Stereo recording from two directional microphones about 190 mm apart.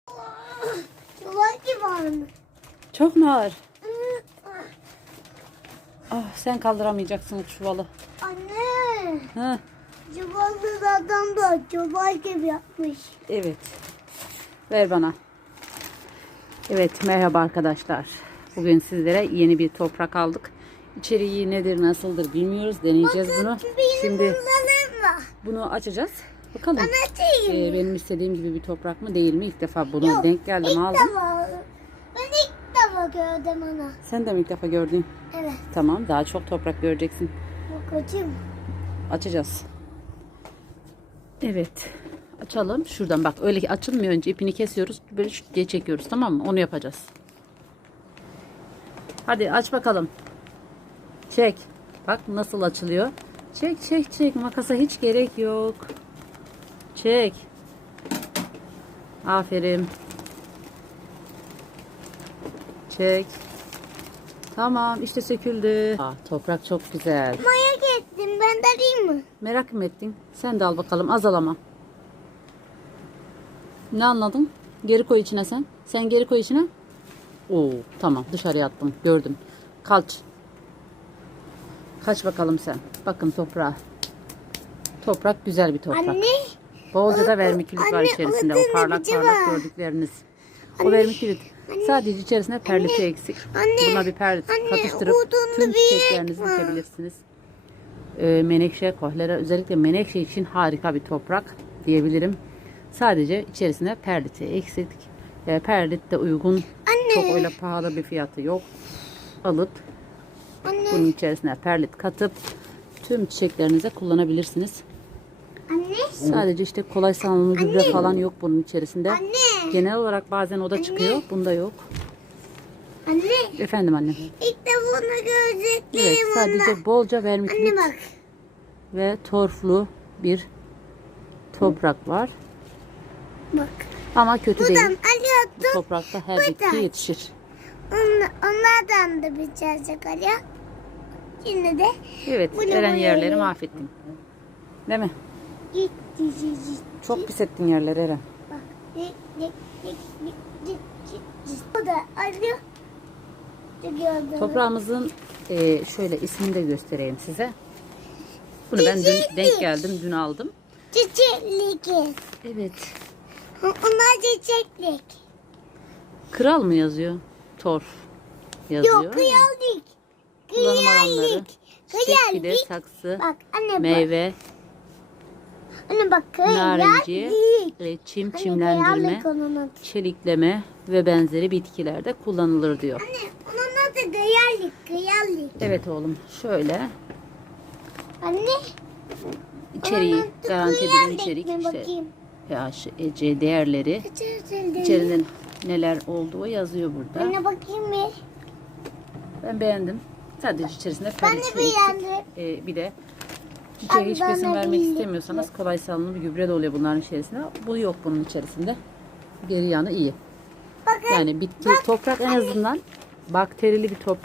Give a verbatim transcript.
Var mı? Çok mu ağır? Ah, sen kaldıramayacaksın o çuvalı. Anne. Ha. Çuvallı adam da çuval gibi yapmış. Evet. Ver bana. Evet, merhaba arkadaşlar. Bugün sizlere yeni bir toprak aldık. İçeriği nedir, nasıldır bilmiyoruz. Deneyeceğiz bakın, bunu. Şimdi bunu açacağız. Bakalım. Ben ee, benim istediğim gibi bir toprak mı değil mi? İlk defa bunu Yok, denk geldim aldım. Defa. Ben ilk defa gördüm ana. Sen de mi ilk defa gördün? Evet. Tamam, daha çok toprak göreceksin. Bak, açayım. Açacağız. Evet. Açalım. Şuradan bak, öyle açılmıyor, önce ipini kesiyoruz. Böyle şut diye çekiyoruz, tamam mı? Onu yapacağız. Hadi aç bakalım. Çek. Bak nasıl açılıyor. Çek çek çek. Makasa hiç gerek yok. Çek. Aferin. Çek. Tamam, işte söküldü. Aa, toprak çok güzel. Merak ettim, ben de alayım mı? Merak mı ettin? Sen de al bakalım, az al ama. Ne anladın? Geri koy içine sen. Sen geri koy içine. Oo, tamam, dışarıya attım, gördüm. Kaç. Kaç bakalım sen. Bakın toprağa. Toprak güzel bir toprak. Anne. Bolca da vermikülit var içerisinde. O parlak parlak gördükleriniz. Anne, o vermikülit. Sadece içerisinde perdesi eksik. Anne, buna bir perde katıştırıp tüm çiçeklerinizi dikebilirsiniz. Ee, menekşe, kohlera, özellikle menekşe için harika bir toprak diyebilirim. Sadece içerisinde perdesi eksik. E, perdet de uygun. Anne. Çok öyle pahalı bir fiyatı yok. Alıp Anne. bunun içerisine perlit katıp tüm çiçeklerinize kullanabilirsiniz. Anne. Sadece işte kolay salınımlı gübre falan yok bunun içerisinde. Anne. Genel olarak bazen o da Anne. çıkıyor. Bunda yok. Anne. Efendim anne. İlk de bunu görecektim. Evet, sadece onda. bolca vermikülit ve torflu bir toprak var. Bak. Ama kötü Buradan değil. Bu toprakta her bitki yetişir. Onlardan da bir çeşit alıyor. Şimdi de. Evet, veren yerleri mahvettim. Değil mi? Çok pis ettin yerleri Eren. Bak. Bu da alıyor. Toprağımızın e, şöyle ismini de göstereyim size. Bunu ben dün denk geldim, dün aldım. Çiçeklik. Evet. Onlar çiçeklik. Kral mı yazıyor? Torf yazıyor. Yok, krallık. Kullanım alanları. Çiçek, fide, saksı, bak, anne, meyve, anne, bak, narenciye, çim, çimlendirme, çelikleme ve benzeri bitkilerde kullanılır diyor. Anne, onun adı krallık, krallık. Evet oğlum, şöyle. Anne. İçeriği, garanti edilen içerik işte. pH, E C değerleri, içeriden neler olduğu yazıyor burada. Anne bakayım mı? Ben beğendim. Sadece içerisinde perdesi eksik. Ee, bir de çiçeğe hiç besin vermek istemiyorsanız kolay salınımlı bir gübre de oluyor bunların içerisinde. Bu yok bunun içerisinde. Geri yanı iyi. Bakın, yani bitki, bak, toprak en azından bakterili bir toprak.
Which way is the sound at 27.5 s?
25° right (ahead or behind).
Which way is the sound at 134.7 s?
60° left (ahead or behind).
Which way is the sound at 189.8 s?
Centre (ahead or behind).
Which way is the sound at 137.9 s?
65° left (ahead or behind).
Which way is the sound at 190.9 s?
25° right (ahead or behind).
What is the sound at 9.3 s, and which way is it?
Speech, 5° right (ahead or behind).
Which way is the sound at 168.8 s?
30° left (ahead or behind).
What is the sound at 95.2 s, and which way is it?
A child's voice, 55° left (ahead or behind).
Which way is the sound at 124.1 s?
40° left (ahead or behind).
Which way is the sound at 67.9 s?
40° left (ahead or behind).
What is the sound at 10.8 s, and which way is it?
A woman's voice, 5° right (ahead or behind).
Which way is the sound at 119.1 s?
55° left (ahead or behind).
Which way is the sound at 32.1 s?
25° left (ahead or behind).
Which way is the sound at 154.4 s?
20° right (ahead or behind).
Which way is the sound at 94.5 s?
55° left (ahead or behind).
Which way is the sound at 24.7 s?
45° left (ahead or behind).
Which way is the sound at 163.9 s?
45° left (ahead or behind).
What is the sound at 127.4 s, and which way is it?
Speech, 50° left (ahead or behind).